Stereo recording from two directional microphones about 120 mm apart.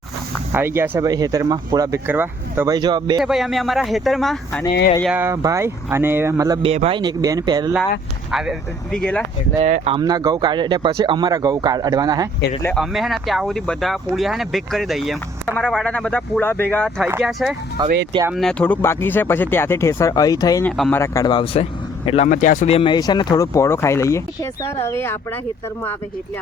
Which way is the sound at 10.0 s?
35° right (ahead or behind).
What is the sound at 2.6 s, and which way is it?
Speech, 35° right (ahead or behind).